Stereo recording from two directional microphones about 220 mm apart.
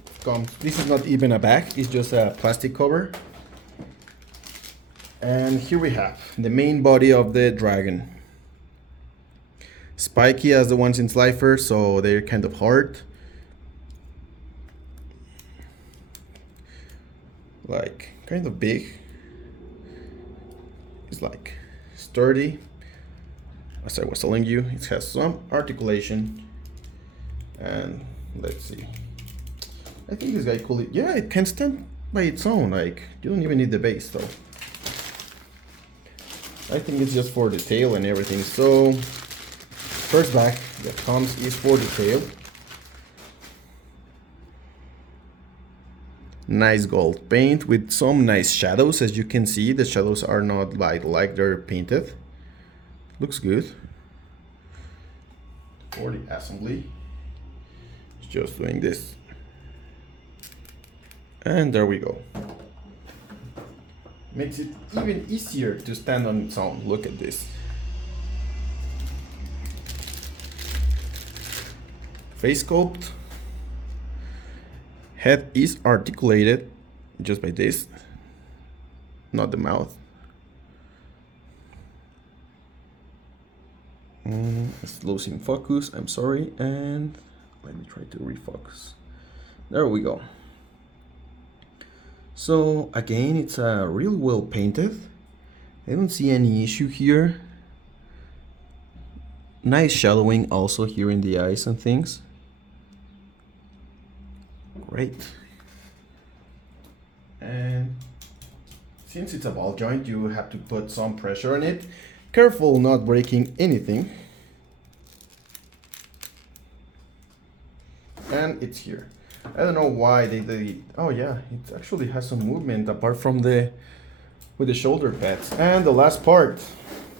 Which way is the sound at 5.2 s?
45° right (ahead or behind).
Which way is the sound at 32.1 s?
55° right (ahead or behind).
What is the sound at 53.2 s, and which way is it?
Speech, 50° right (ahead or behind).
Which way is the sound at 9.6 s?
45° right (ahead or behind).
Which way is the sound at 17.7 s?
40° right (ahead or behind).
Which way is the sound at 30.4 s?
50° right (ahead or behind).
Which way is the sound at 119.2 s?
50° right (ahead or behind).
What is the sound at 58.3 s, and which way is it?
Speech, 50° right (ahead or behind).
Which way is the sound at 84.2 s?
35° right (ahead or behind).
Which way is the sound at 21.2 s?
50° right (ahead or behind).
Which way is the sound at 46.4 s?
50° right (ahead or behind).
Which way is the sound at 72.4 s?
50° right (ahead or behind).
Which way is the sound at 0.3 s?
45° right (ahead or behind).